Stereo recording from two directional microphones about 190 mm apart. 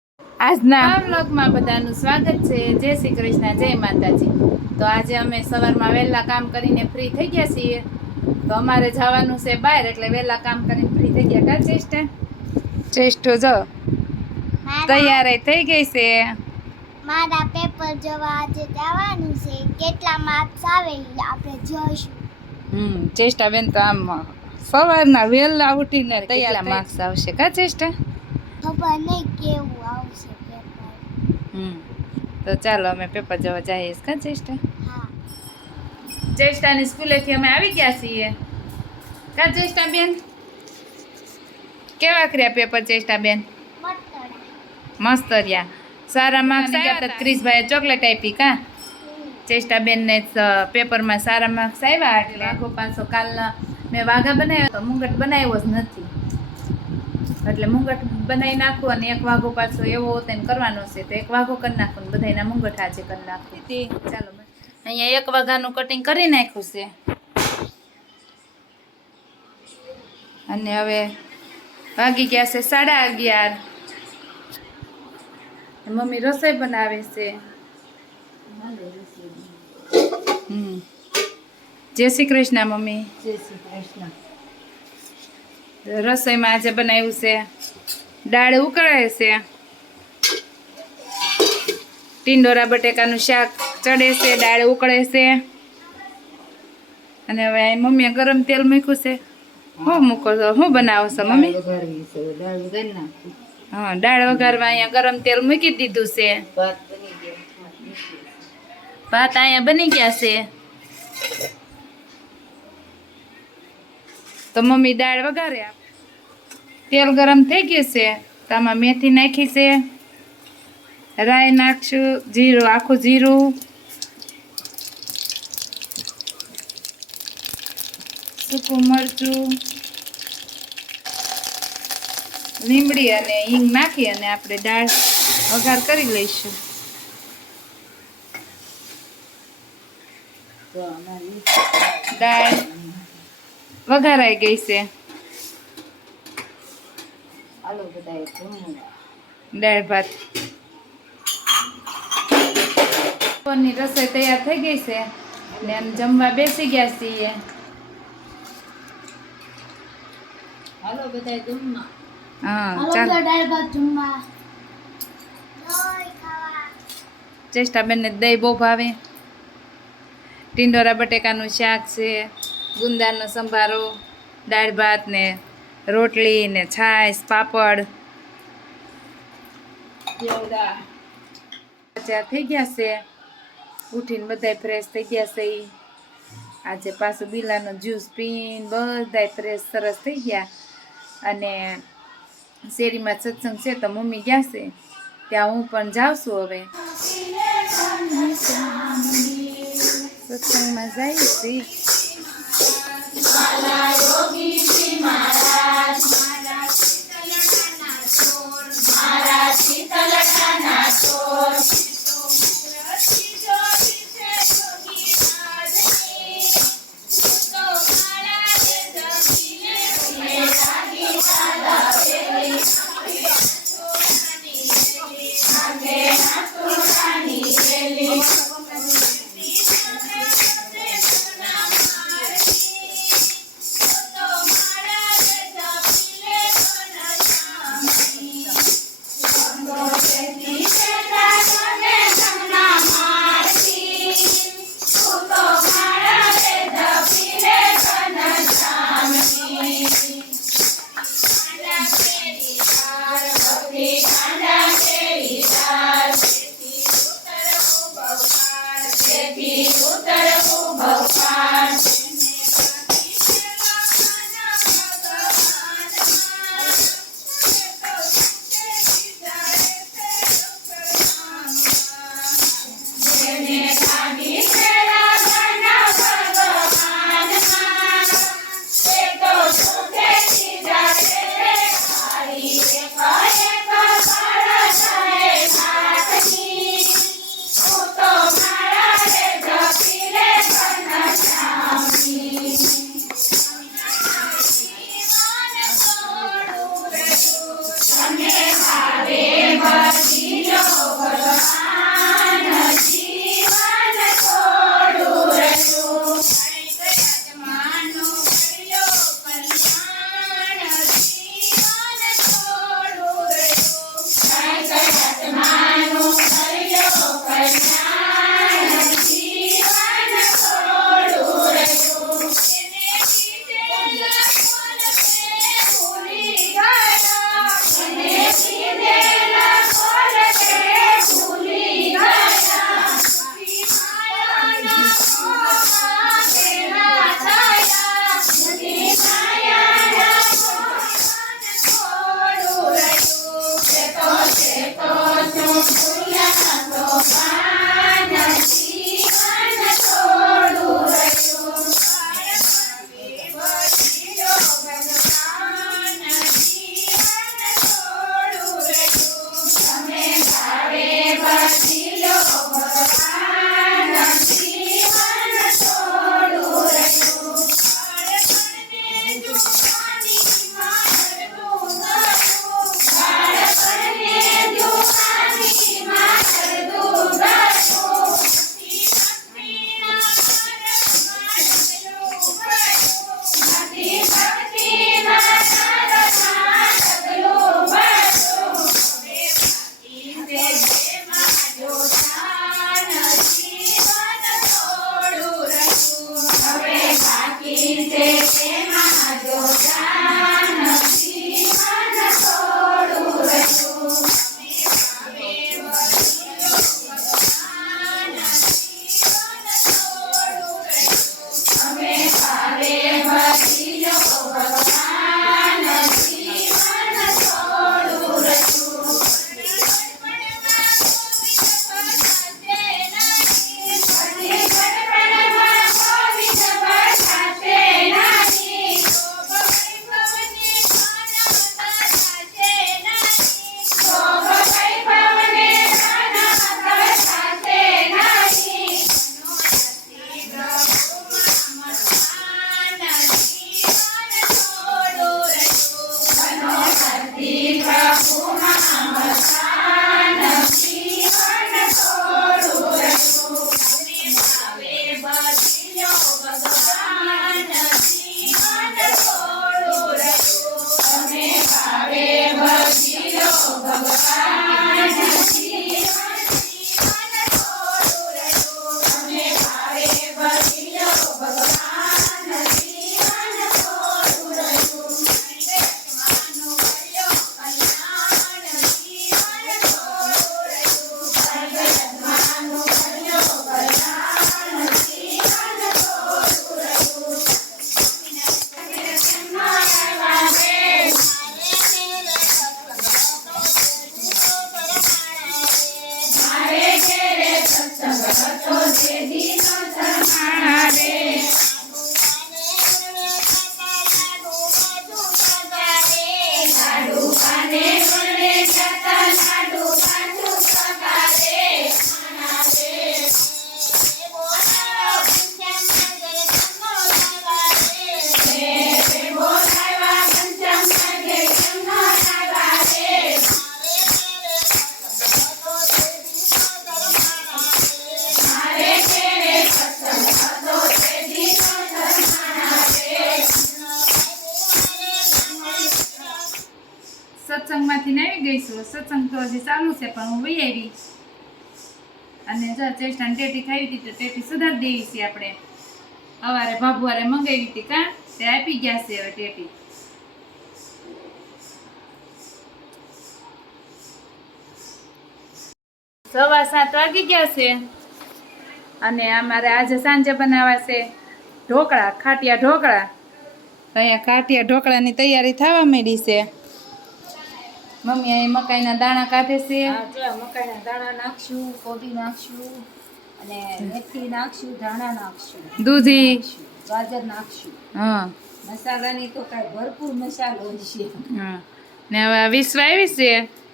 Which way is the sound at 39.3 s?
15° right (ahead or behind).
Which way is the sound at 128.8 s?
10° left (ahead or behind).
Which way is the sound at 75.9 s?
15° right (ahead or behind).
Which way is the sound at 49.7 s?
10° right (ahead or behind).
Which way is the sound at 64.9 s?
5° right (ahead or behind).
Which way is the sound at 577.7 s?
15° right (ahead or behind).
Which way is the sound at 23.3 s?
25° right (ahead or behind).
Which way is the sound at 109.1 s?
5° right (ahead or behind).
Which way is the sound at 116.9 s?
Centre (ahead or behind).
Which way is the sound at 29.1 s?
20° right (ahead or behind).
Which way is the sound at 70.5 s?
5° left (ahead or behind).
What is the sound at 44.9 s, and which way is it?
A woman's voice, centre (ahead or behind).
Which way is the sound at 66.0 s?
10° right (ahead or behind).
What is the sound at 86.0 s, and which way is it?
A woman's voice, 5° left (ahead or behind).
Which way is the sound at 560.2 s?
5° right (ahead or behind).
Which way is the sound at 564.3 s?
55° right (ahead or behind).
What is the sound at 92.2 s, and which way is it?
A woman's voice, centre (ahead or behind).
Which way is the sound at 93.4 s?
Centre (ahead or behind).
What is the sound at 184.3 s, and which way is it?
A woman's voice, 10° right (ahead or behind).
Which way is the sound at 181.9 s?
10° right (ahead or behind).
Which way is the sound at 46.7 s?
Centre (ahead or behind).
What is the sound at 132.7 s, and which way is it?
A woman's voice, centre (ahead or behind).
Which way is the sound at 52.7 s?
10° right (ahead or behind).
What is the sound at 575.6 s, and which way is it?
Speech, 10° right (ahead or behind).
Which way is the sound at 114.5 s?
Centre (ahead or behind).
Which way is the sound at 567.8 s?
15° right (ahead or behind).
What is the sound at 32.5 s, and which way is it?
Speech, 10° right (ahead or behind).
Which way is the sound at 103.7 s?
5° right (ahead or behind).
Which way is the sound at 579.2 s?
10° left (ahead or behind).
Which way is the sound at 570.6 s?
10° left (ahead or behind).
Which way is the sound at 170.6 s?
5° right (ahead or behind).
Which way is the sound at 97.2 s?
Centre (ahead or behind).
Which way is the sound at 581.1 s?
10° right (ahead or behind).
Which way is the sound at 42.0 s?
10° right (ahead or behind).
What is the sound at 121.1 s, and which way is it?
Speech, 10° right (ahead or behind).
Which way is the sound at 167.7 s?
5° right (ahead or behind).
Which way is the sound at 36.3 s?
15° right (ahead or behind).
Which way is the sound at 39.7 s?
40° right (ahead or behind).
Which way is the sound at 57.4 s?
10° right (ahead or behind).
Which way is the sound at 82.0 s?
5° left (ahead or behind).